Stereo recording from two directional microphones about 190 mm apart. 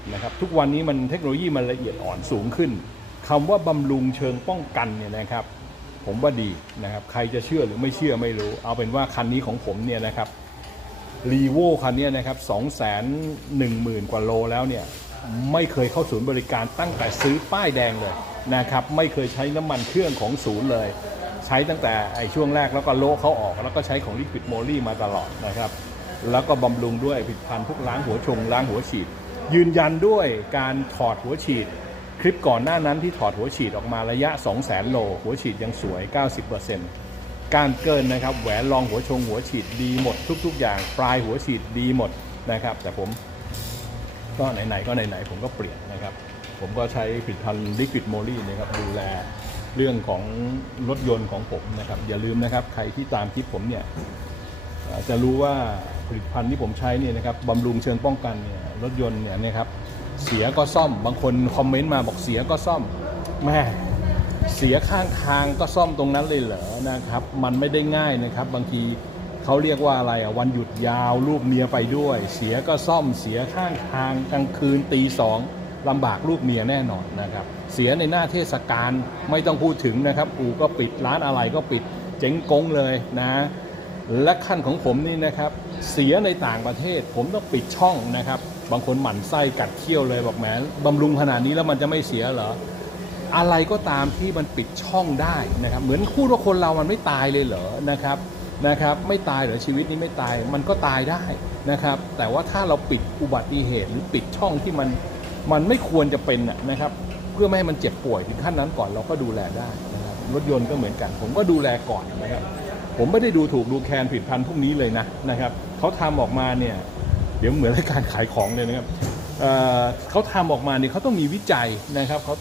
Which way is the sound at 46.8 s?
10° left (ahead or behind).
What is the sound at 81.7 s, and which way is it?
Speech, 20° left (ahead or behind).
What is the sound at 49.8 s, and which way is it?
Speech, 20° left (ahead or behind).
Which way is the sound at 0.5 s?
15° left (ahead or behind).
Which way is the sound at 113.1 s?
20° left (ahead or behind).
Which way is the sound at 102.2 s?
20° left (ahead or behind).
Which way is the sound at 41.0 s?
15° left (ahead or behind).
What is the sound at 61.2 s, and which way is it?
A man's voice, 15° left (ahead or behind).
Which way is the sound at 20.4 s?
15° left (ahead or behind).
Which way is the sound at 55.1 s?
15° left (ahead or behind).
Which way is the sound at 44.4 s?
15° left (ahead or behind).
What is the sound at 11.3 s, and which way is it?
Speech, 10° left (ahead or behind).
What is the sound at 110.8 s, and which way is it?
Speech, 20° left (ahead or behind).